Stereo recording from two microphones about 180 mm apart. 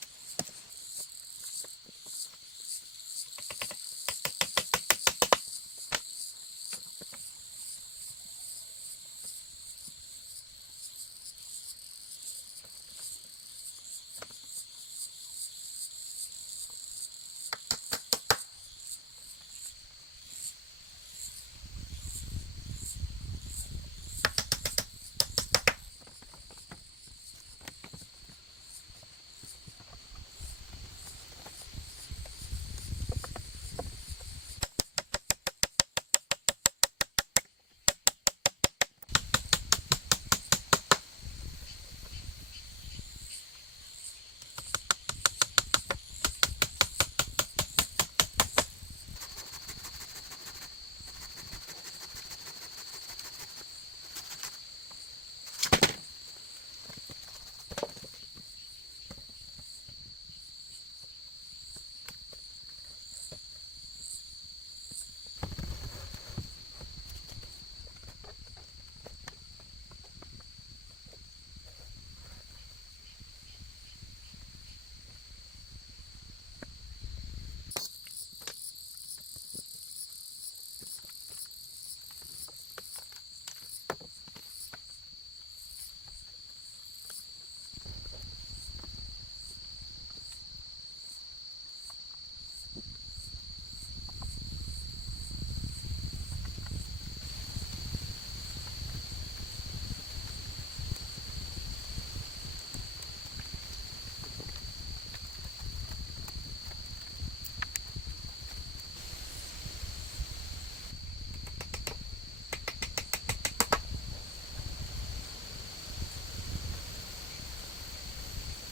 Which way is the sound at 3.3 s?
Centre (ahead or behind).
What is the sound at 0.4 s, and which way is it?
Cricket, 10° right (ahead or behind).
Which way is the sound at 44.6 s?
25° right (ahead or behind).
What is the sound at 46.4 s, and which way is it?
Music, 25° right (ahead or behind).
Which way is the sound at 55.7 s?
55° right (ahead or behind).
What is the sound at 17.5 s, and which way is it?
Cricket, 15° right (ahead or behind).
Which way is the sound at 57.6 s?
Centre (ahead or behind).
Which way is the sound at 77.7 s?
20° right (ahead or behind).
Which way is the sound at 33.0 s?
10° left (ahead or behind).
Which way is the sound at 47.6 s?
25° right (ahead or behind).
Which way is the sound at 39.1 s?
5° right (ahead or behind).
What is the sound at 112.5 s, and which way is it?
Cricket, 15° right (ahead or behind).